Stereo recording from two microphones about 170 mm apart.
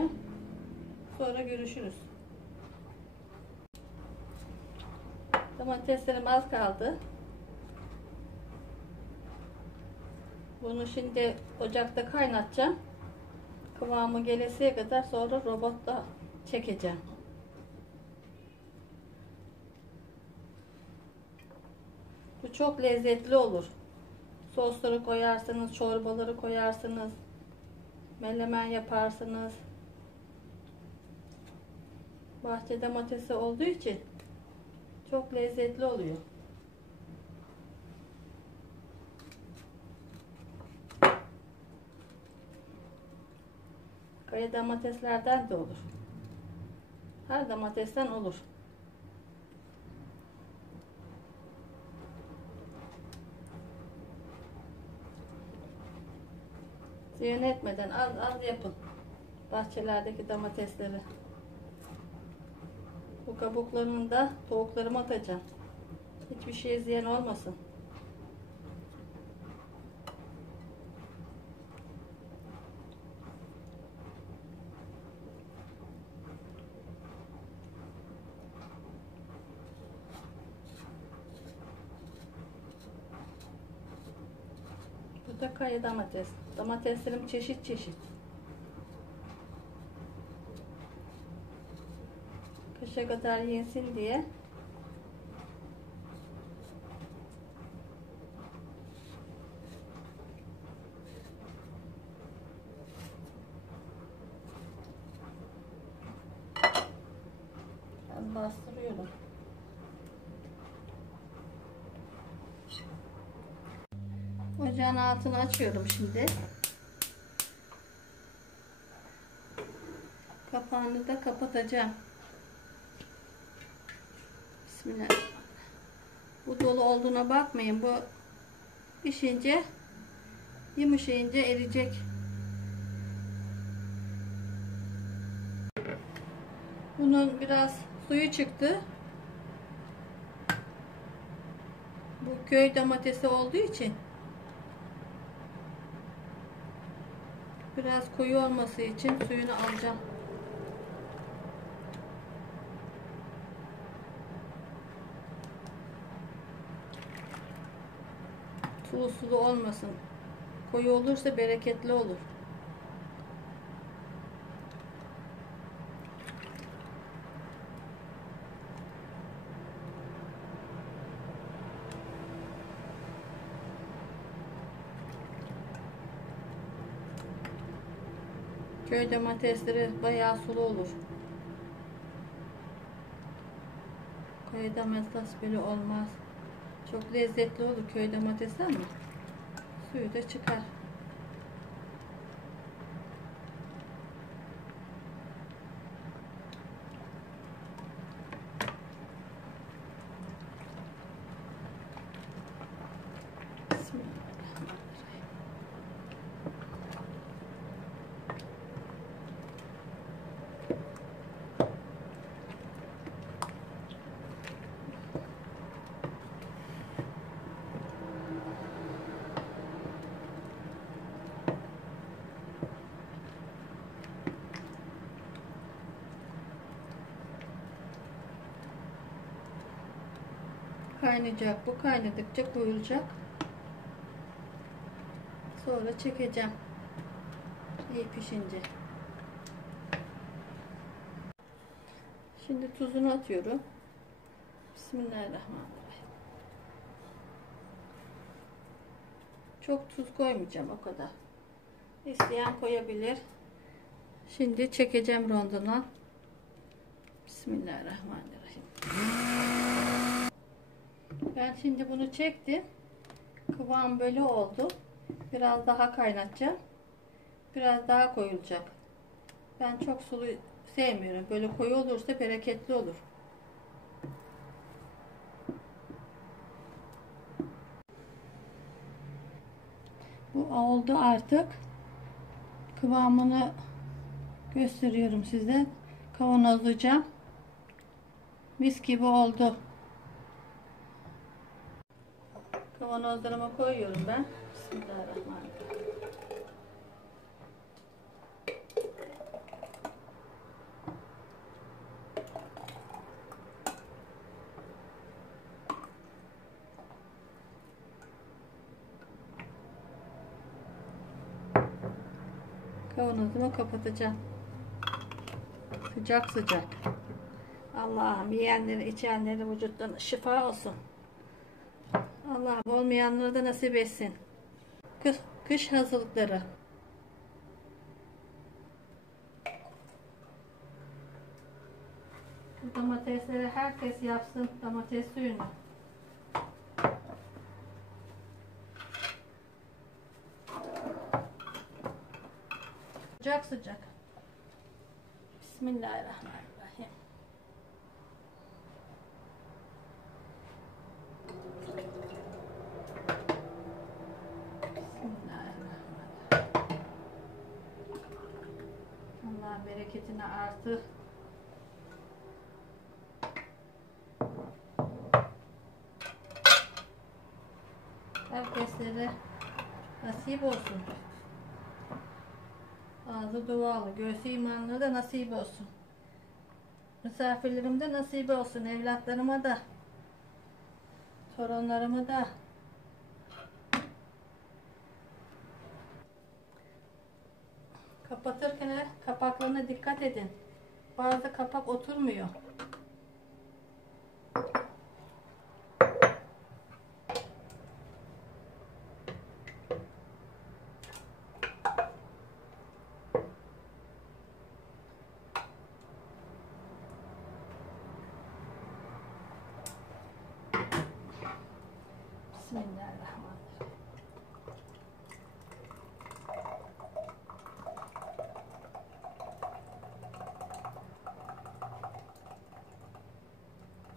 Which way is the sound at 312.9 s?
55° left (ahead or behind).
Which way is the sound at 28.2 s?
40° left (ahead or behind).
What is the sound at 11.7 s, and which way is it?
A woman's voice, 40° left (ahead or behind).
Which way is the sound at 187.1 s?
65° left (ahead or behind).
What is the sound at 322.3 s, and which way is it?
A woman's voice, 50° left (ahead or behind).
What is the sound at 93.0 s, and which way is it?
A woman's voice, 40° left (ahead or behind).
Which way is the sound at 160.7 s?
65° left (ahead or behind).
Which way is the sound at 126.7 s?
55° left (ahead or behind).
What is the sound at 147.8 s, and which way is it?
Speech, 65° left (ahead or behind).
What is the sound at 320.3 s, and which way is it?
A woman's voice, 45° left (ahead or behind).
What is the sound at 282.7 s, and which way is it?
A woman's voice, 50° left (ahead or behind).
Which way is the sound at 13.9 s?
40° left (ahead or behind).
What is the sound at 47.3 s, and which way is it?
A woman's voice, 40° left (ahead or behind).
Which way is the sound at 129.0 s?
60° left (ahead or behind).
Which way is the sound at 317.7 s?
45° left (ahead or behind).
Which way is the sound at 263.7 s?
55° left (ahead or behind).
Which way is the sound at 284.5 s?
50° left (ahead or behind).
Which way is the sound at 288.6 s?
50° left (ahead or behind).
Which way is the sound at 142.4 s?
60° left (ahead or behind).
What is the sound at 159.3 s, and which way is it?
Speech, 65° left (ahead or behind).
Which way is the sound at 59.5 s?
40° left (ahead or behind).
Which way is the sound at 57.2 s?
45° left (ahead or behind).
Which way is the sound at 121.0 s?
65° left (ahead or behind).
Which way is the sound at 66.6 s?
45° left (ahead or behind).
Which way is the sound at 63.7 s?
45° left (ahead or behind).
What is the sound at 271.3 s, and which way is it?
Speech, 50° left (ahead or behind).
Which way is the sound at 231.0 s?
60° left (ahead or behind).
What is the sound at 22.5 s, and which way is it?
A woman's voice, 40° left (ahead or behind).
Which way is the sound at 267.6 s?
55° left (ahead or behind).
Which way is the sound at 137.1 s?
50° left (ahead or behind).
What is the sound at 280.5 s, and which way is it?
A woman's voice, 50° left (ahead or behind).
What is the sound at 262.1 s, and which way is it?
A woman's voice, 50° left (ahead or behind).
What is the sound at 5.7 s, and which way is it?
A woman's voice, 45° left (ahead or behind).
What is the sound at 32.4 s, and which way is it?
A woman's voice, 40° left (ahead or behind).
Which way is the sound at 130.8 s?
60° left (ahead or behind).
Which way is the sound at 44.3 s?
40° left (ahead or behind).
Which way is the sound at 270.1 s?
55° left (ahead or behind).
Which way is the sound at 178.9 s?
65° left (ahead or behind).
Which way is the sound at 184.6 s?
65° left (ahead or behind).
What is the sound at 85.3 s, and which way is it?
A woman's voice, 45° left (ahead or behind).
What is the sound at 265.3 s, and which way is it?
A woman's voice, 50° left (ahead or behind).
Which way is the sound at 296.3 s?
10° left (ahead or behind).